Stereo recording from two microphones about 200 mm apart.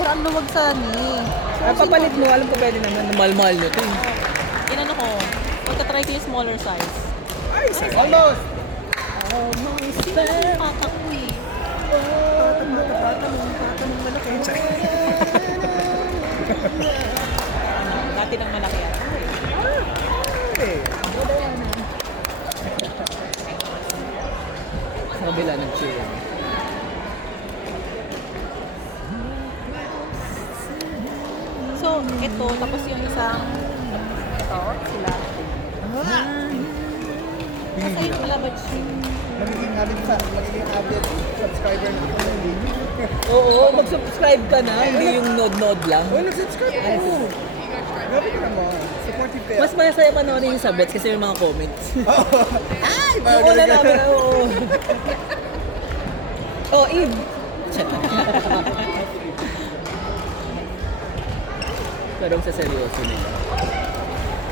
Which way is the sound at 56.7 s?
45° right (ahead or behind).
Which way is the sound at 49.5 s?
60° right (ahead or behind).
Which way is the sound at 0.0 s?
20° left (ahead or behind).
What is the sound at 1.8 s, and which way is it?
Speech, 50° right (ahead or behind).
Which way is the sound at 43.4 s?
50° right (ahead or behind).